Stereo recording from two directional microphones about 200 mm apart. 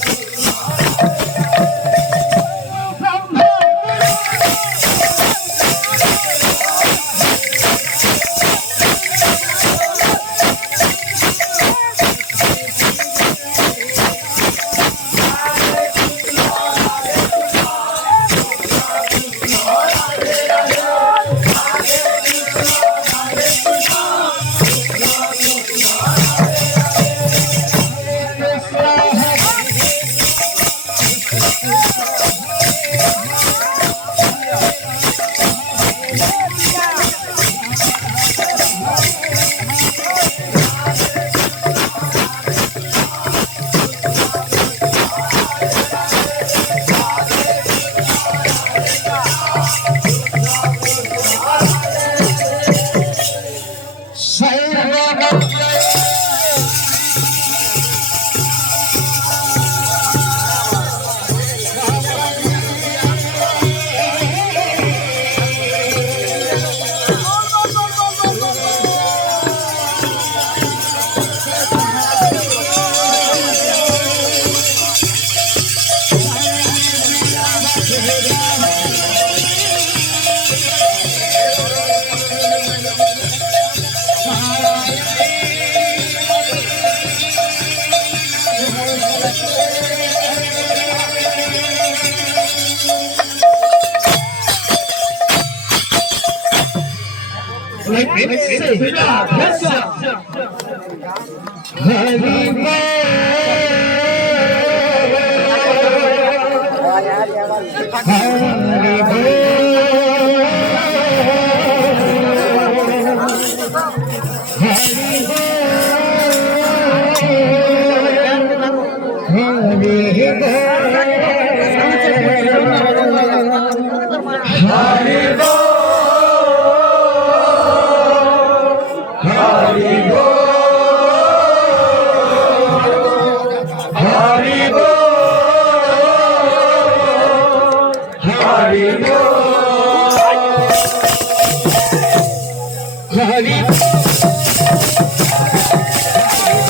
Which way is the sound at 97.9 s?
45° left (ahead or behind).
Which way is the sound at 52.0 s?
50° right (ahead or behind).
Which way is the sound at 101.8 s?
40° left (ahead or behind).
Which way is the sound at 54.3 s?
35° left (ahead or behind).